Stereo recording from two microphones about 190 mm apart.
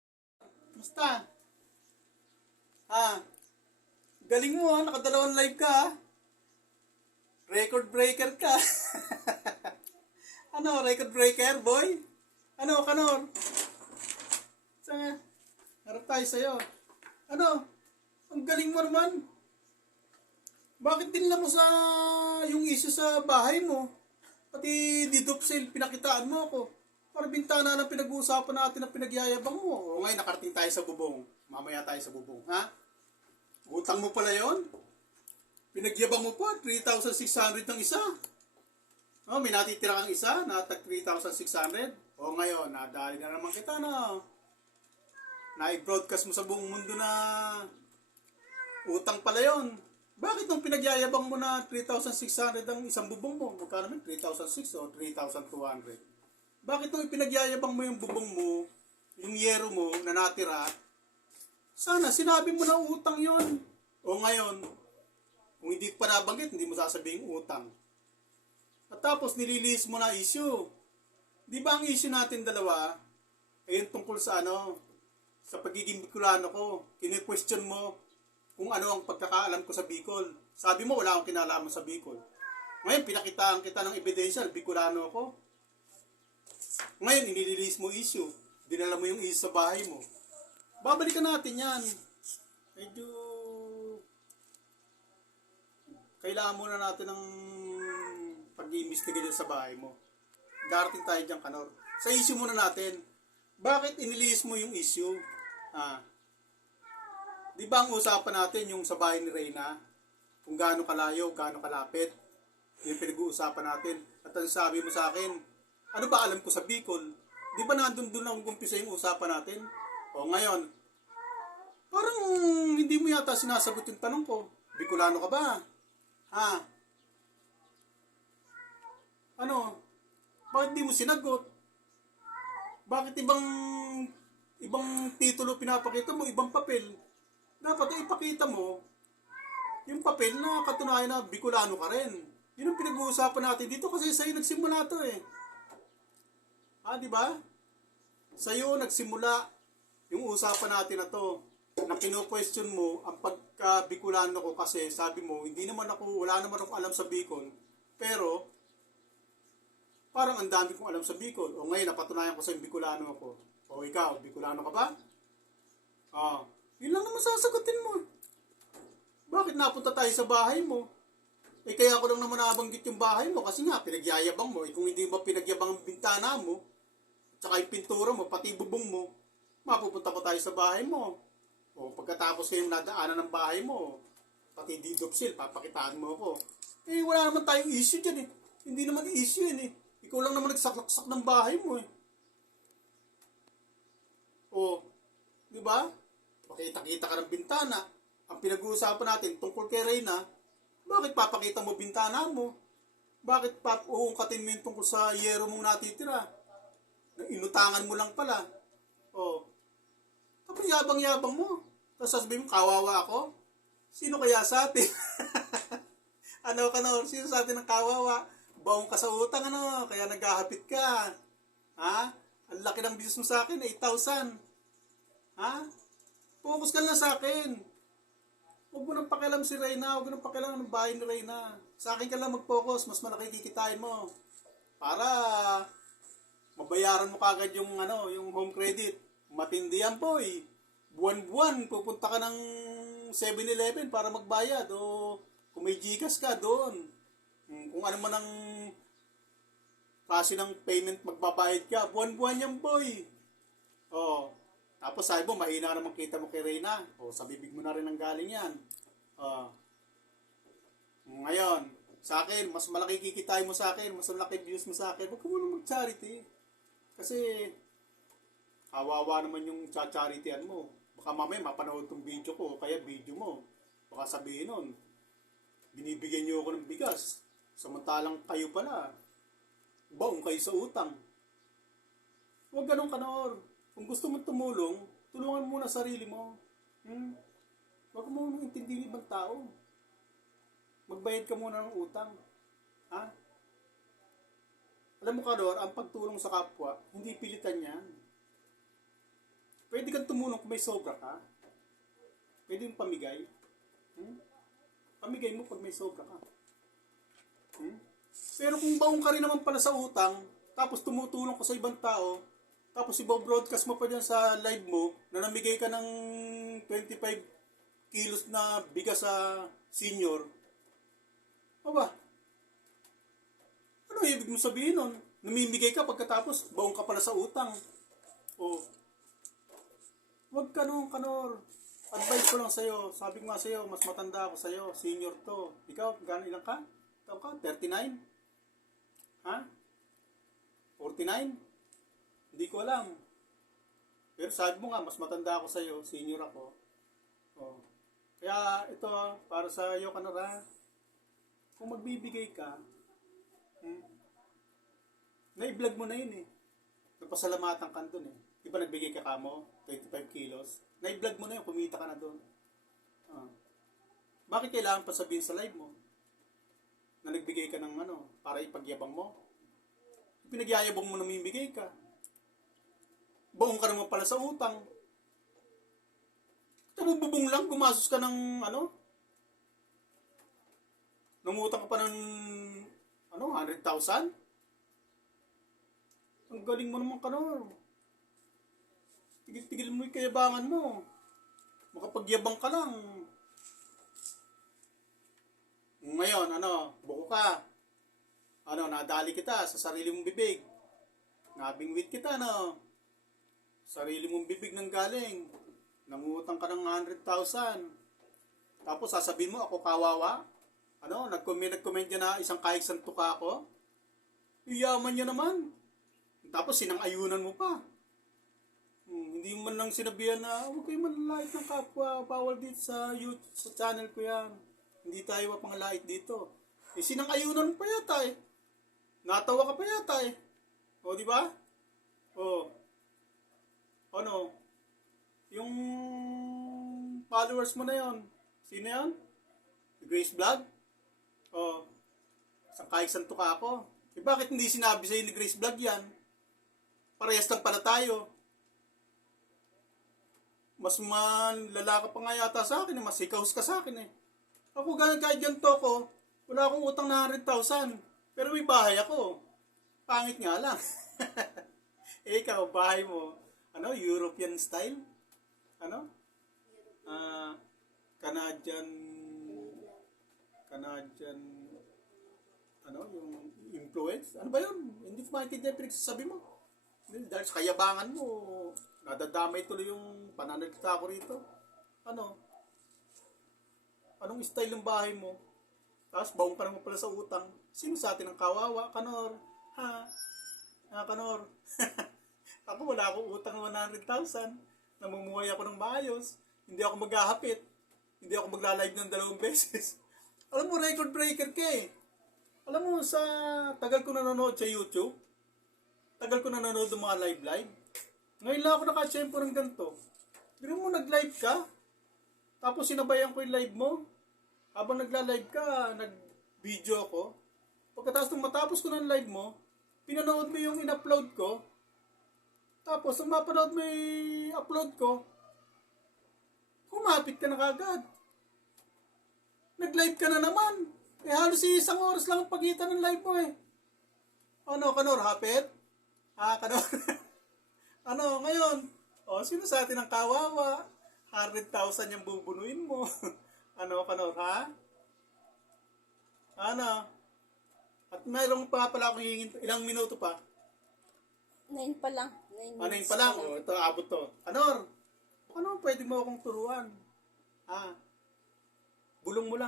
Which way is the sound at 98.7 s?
20° left (ahead or behind).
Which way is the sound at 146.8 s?
20° left (ahead or behind).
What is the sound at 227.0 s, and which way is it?
Speech, 15° left (ahead or behind).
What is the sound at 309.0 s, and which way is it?
Speech, 20° left (ahead or behind).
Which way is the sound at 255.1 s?
20° left (ahead or behind).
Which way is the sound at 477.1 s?
15° left (ahead or behind).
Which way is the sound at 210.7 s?
15° left (ahead or behind).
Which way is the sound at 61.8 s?
15° left (ahead or behind).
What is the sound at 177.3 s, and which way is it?
Speech, 20° left (ahead or behind).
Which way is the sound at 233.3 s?
20° left (ahead or behind).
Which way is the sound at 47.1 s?
15° left (ahead or behind).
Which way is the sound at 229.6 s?
15° left (ahead or behind).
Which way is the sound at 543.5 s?
20° left (ahead or behind).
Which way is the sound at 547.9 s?
15° left (ahead or behind).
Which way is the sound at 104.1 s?
20° left (ahead or behind).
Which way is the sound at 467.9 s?
20° left (ahead or behind).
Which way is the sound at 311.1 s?
20° left (ahead or behind).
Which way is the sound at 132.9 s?
20° left (ahead or behind).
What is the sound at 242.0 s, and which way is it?
Speech, 20° left (ahead or behind).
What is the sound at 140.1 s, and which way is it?
A man's voice, 15° left (ahead or behind).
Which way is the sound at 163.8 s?
20° left (ahead or behind).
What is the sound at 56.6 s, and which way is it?
Speech, 15° left (ahead or behind).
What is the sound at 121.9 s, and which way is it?
A child's voice, 15° left (ahead or behind).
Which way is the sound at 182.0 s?
20° left (ahead or behind).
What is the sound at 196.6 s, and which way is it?
Speech, 20° left (ahead or behind).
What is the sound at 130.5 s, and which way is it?
A man's voice, 20° left (ahead or behind).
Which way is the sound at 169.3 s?
20° left (ahead or behind).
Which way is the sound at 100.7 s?
20° left (ahead or behind).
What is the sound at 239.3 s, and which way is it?
Speech, 20° left (ahead or behind).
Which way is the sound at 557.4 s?
20° left (ahead or behind).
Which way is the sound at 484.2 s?
20° left (ahead or behind).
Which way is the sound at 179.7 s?
15° left (ahead or behind).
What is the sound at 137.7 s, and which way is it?
A child's voice, 15° left (ahead or behind).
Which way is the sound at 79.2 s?
15° left (ahead or behind).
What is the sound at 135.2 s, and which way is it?
A child's voice, 20° left (ahead or behind).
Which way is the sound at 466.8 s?
20° left (ahead or behind).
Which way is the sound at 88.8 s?
15° left (ahead or behind).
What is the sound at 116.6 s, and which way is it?
Cat, 20° left (ahead or behind).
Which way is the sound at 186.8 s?
20° left (ahead or behind).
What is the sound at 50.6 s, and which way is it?
Speech, 15° left (ahead or behind).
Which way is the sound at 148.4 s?
20° left (ahead or behind).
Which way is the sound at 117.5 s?
20° left (ahead or behind).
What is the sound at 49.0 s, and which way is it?
Speech, 15° left (ahead or behind).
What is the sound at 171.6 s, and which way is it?
A woman's voice, 20° left (ahead or behind).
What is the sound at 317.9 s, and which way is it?
Speech, 20° left (ahead or behind).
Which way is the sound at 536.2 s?
20° left (ahead or behind).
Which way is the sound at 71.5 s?
15° left (ahead or behind).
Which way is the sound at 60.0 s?
15° left (ahead or behind).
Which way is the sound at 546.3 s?
15° left (ahead or behind).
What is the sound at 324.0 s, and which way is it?
Speech, 15° left (ahead or behind).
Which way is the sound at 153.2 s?
20° left (ahead or behind).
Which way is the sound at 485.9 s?
20° left (ahead or behind).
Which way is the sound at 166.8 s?
15° left (ahead or behind).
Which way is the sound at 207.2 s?
15° left (ahead or behind).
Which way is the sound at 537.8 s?
20° left (ahead or behind).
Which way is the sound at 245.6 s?
20° left (ahead or behind).